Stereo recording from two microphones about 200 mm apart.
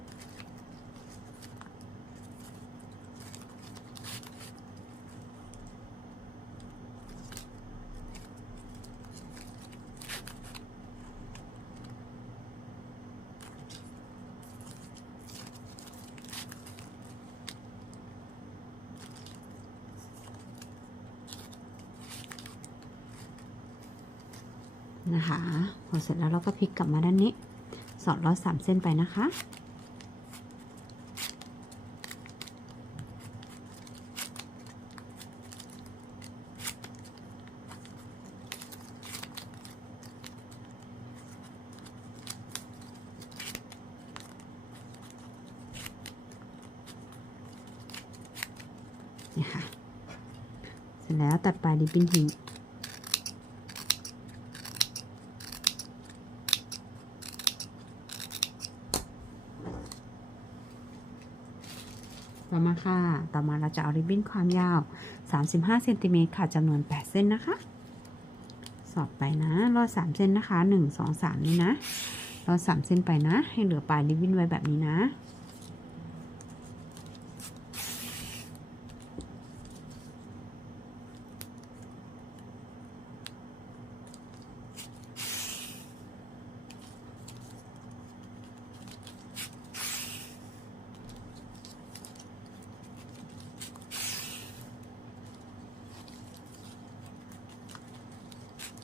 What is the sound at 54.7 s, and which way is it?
Scissors, 15° left (ahead or behind).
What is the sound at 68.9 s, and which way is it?
Speech, 15° left (ahead or behind).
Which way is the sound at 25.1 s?
15° left (ahead or behind).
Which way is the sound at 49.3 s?
10° left (ahead or behind).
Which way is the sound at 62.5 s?
25° left (ahead or behind).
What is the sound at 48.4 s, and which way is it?
Scissors, 10° left (ahead or behind).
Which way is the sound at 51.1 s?
20° left (ahead or behind).